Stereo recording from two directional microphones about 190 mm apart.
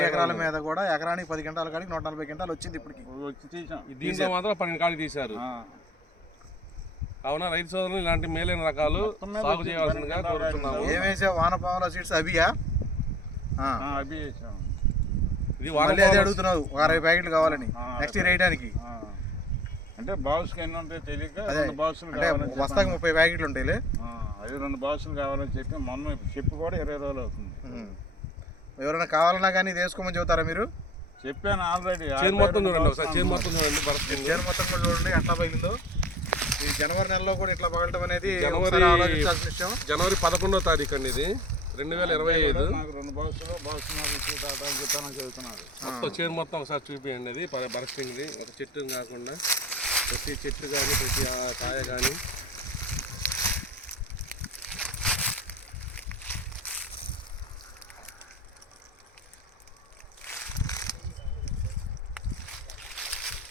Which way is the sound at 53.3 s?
15° left (ahead or behind).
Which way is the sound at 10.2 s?
20° right (ahead or behind).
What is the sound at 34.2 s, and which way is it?
Speech, 5° left (ahead or behind).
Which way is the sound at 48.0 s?
65° left (ahead or behind).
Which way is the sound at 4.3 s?
10° left (ahead or behind).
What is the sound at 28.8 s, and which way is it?
Speech, 20° right (ahead or behind).